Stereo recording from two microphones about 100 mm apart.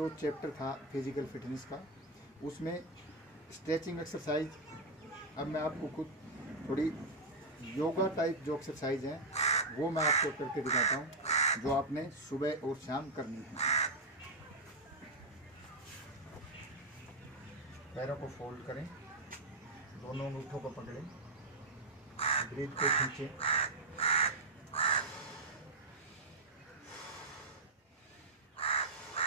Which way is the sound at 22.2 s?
80° left.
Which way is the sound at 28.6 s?
70° left (ahead or behind).